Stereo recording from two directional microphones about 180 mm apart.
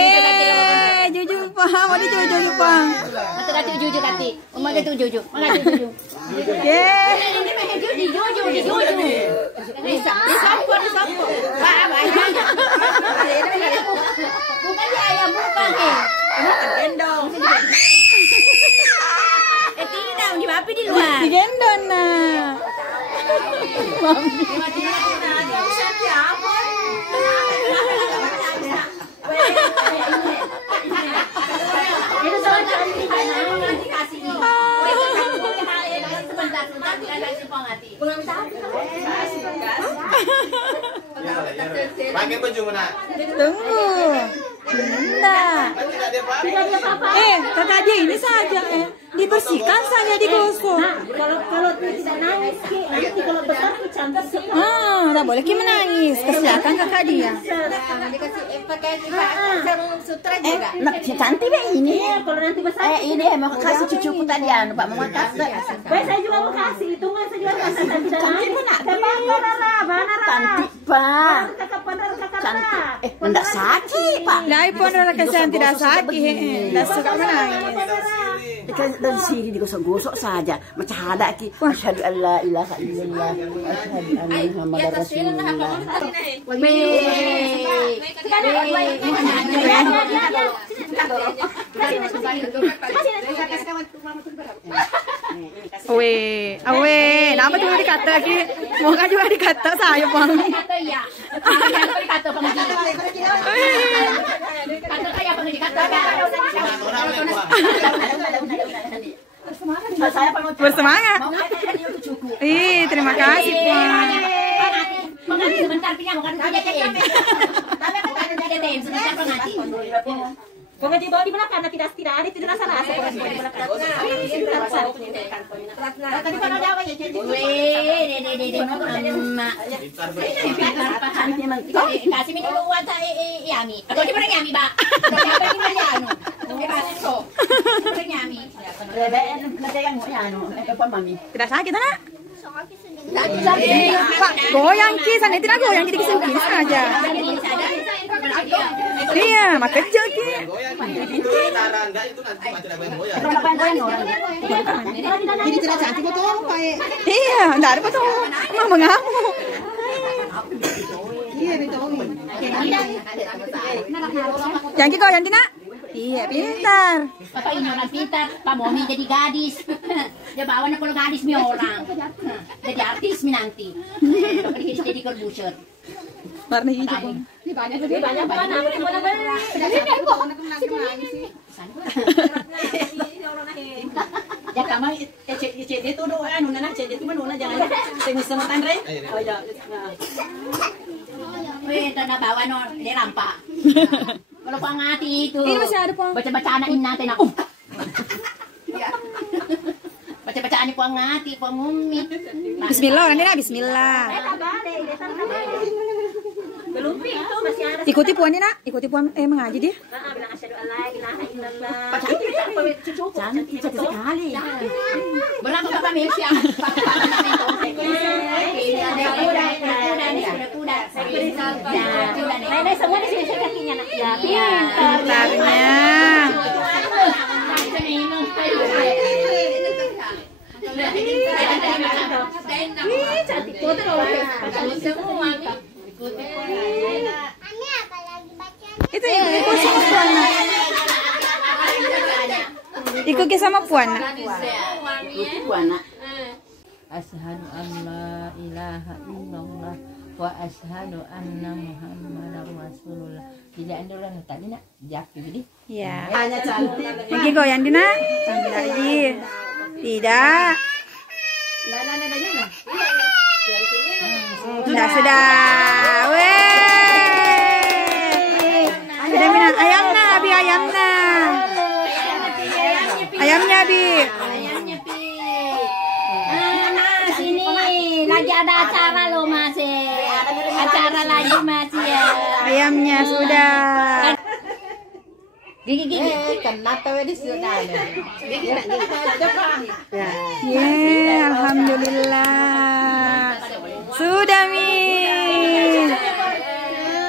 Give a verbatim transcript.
Eh, jujur paham, ada jujur paham. Atau kata jujur kata. Umar kata jujur. Mana jujur? Yeah. Ini macam jujur, jujur, jujur. Bisa, siapa ni siapa? Pak abang. Bukan dia ayam bukan ke? Bukan gendong. Eh tidak, di api di luar. Di gendong nah. Mami. Mati nak dia usah siapa? Itu soal cantik nanti kasih ini. Sebentar sebentar kita kasih pengati. Pengambil apa? Pakai baju mana? Tunggu. Nah. Tidak ada apa-apa. Eh, kakak aja ini saja eh dibersihkan saja digosok. Nah, kalau kalau tidak nangis, nanti kalau besar tuh cantik sekali. Ah, tak boleh kita menangis. Kesilakan kakak dia. Dikasih pakai sarung sutra juga. Eh, cantik deh ini. Kalau nanti besar. Eh, ini mau kasih cucuku tadi anu Pak mau kasih. Baik saya juga mau kasih. Hitungan saya juga kasih cantik dan nangis. Mana mana cantik Pak. Cantik. Eh, enggak sakit Pak. Lai pun orang kesan tidak sakit. Tidak suka menangis. Dan sini digosok-gosok saja. Macam ada ki. Asyhadu an la ilaha illallah. Asyhadu anna Muhammadar Rasulullah. Weh, awe, nama tu dikata ki, moga juga dikata saya bang. Dikata ya, dikata pengen. Kata saya pengen dikata. Bersemangat. Bersemangat. Ih, terima kasih Puan. Pengantin sebentar punya bukan saja Cem. Tapi kan ada ada sebentar pengantin. Pengantin bawa di belakang tidak tidak ada tidak rasa rasa di belakang. Tadi kan ada apa ya Cem? Weh, de de de de emak. Kasih minum uang saya Yami. Atau di mana Yami, Pak? Siapa di mana anu? Tidak sakit nak? Goyang kisah, tidak goyang kita kisah kisah saja. Iya, mak kecil ki. Ini tidak cantik betul apa ya? Iya, tidak ada betul. Mama mengamuk. Iya betul. Yang kita goyang tidak? Iya, pintar. Bapak ini orang pintar, Pak Momi jadi gadis. Dia bawa kalau gadis mi orang. Jadi artis mi nanti. Bapak dikasih jadi produser. Warna hijau. Ini banyak lebih banyak mana? Mana mana? Jadi kok nangis sih. Ya kamu cek cek itu doa anu nana cek itu mana jangan tengis sama Andre. Oh ya. Weh, tanah bawa no dia rampak. Kalau pangati itu. Ini masih ada pang. Baca-baca anak ini nanti nak. Baca-baca anak pangati, pangumi. Bismillah, nanti nak Bismillah. Belum itu masih ada. Ikuti puan ni nak, ikuti puan eh mengaji dia. Nah, bilang asyhadu an la ilaha illallah. Cantik, cantik sekali. Berapa bapak Mesya? Nenek semua di sini kakinya nak. Ya, pintarnya. Ih, cantik foto loh. Itu ikut sama Puan. Ikut sama Puan. Puan. Asyhadu an la ilaha illallah wa asyhadu anna Muhammadar Rasulullah. Tidak ada orang tadi nak jawab begini. Ya. Hanya cantik. Lagi goyang Dina. Sambil lagi. Tidak. Nah, nah, nah, nah. Sudah, sudah. Weh. Sudah minat ayamnya, Abi ayamnya. Ayamnya, Abi. Ayamnya, Pi. Ah, sini. Lagi ada acara loh, Mas. Acara lagi, Mas ya. Ayamnya sudah. Gigi gigi kena tahu di sudah. Ya. Ya, alhamdulillah. Sudah Mi.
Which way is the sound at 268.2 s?
55° right (ahead or behind).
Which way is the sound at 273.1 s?
Centre (ahead or behind).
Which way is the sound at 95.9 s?
5° left (ahead or behind).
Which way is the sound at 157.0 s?
Centre (ahead or behind).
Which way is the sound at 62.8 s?
25° left (ahead or behind).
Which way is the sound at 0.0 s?
30° left (ahead or behind).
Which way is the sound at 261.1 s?
10° left (ahead or behind).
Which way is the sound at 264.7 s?
5° left (ahead or behind).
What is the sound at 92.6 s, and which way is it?
A woman's voice, 10° left (ahead or behind).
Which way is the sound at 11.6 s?
45° left (ahead or behind).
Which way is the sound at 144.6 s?
5° left (ahead or behind).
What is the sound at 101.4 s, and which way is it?
Speech, 10° right (ahead or behind).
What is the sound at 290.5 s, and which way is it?
Speech, 15° right (ahead or behind).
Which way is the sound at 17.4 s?
10° left (ahead or behind).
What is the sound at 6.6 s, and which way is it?
Speech, 15° left (ahead or behind).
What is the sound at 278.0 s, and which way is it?
Child singing, 15° right (ahead or behind).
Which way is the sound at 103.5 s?
5° left (ahead or behind).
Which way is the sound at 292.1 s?
25° right (ahead or behind).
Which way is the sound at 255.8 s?
Centre (ahead or behind).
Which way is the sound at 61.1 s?
10° left (ahead or behind).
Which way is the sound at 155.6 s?
50° right (ahead or behind).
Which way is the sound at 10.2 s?
45° left (ahead or behind).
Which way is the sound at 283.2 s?
5° right (ahead or behind).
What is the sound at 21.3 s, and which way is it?
A woman's voice, 25° left (ahead or behind).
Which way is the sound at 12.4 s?
20° left (ahead or behind).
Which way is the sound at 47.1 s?
30° left (ahead or behind).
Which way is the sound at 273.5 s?
15° left (ahead or behind).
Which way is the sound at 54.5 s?
30° left (ahead or behind).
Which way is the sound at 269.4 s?
Centre (ahead or behind).